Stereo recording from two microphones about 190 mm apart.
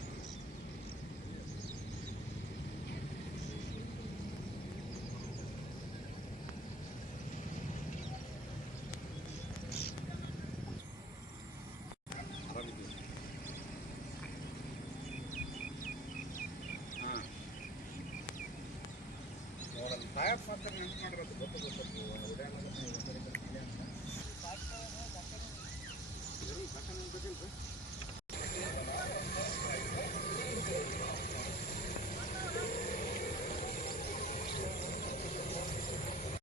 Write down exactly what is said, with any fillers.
tyres ಅಂತ ಹೆಂಗೆ ಮಾಡಿರೋದು ಗೊತ್ತು ಗೊತ್ತು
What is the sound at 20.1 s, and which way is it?
Speech, 60° left (ahead or behind).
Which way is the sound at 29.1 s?
55° left (ahead or behind).